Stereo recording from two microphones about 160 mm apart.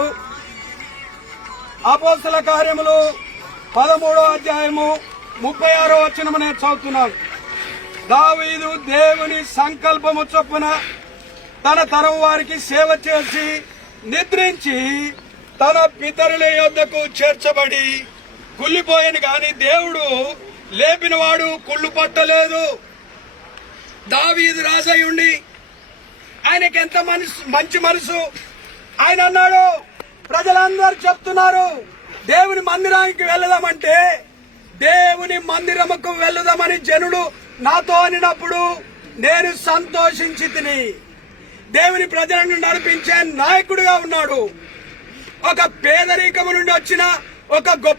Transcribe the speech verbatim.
అపోస్తల కార్యములు పదమూడో అధ్యాయము ముప్పై ఆరో వచనము నేను చదువుతున్నాను. దావీదు దేవుని సంకల్పము చొప్పున తన తరం వారికి సేవ చేసి నిద్రించి తన పితరుల యొద్దకు చేర్చబడి కుళ్ళిపోయాను గాని దేవుడు లేపినవాడు కుళ్ళు పట్టలేదు. దావీదు రాజయ్యుండి ఆయనకి ఎంత మనసు మంచి మనసు. ఆయన అన్నాడు, ప్రజలందరూ చెప్తున్నారు దేవుని మందిరానికి వెళ్దామంటే దేవుని మందిరముకు వెళ్దామని జనుడు నాతో అనినప్పుడు నేను సంతోషించి తిని. దేవుని ప్రజలను నడిపించే నాయకుడిగా ఉన్నాడు. ఒక పేదరికము నుండి వచ్చిన ఒక గొప్ప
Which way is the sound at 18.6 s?
50° right (ahead or behind).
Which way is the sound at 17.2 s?
60° right (ahead or behind).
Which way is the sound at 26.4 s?
90° right.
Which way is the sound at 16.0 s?
90° right.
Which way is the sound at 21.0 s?
50° right (ahead or behind).